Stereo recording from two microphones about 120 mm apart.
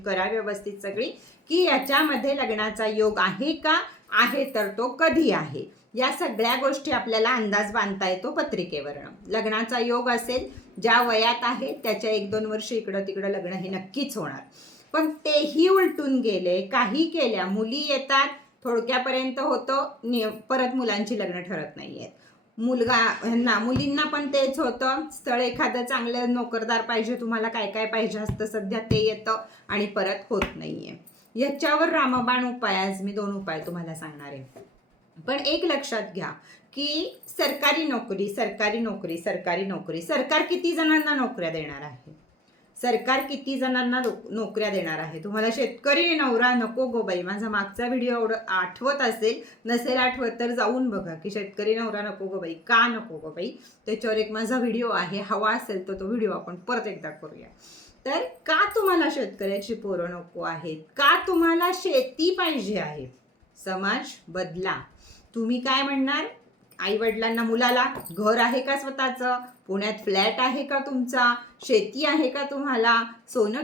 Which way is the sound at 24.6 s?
20° left (ahead or behind).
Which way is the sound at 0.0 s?
25° left (ahead or behind).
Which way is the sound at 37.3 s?
25° left (ahead or behind).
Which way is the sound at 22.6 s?
30° left (ahead or behind).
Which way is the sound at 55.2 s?
25° left (ahead or behind).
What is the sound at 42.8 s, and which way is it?
Speech, 20° left (ahead or behind).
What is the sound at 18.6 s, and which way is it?
A woman's voice, 20° left (ahead or behind).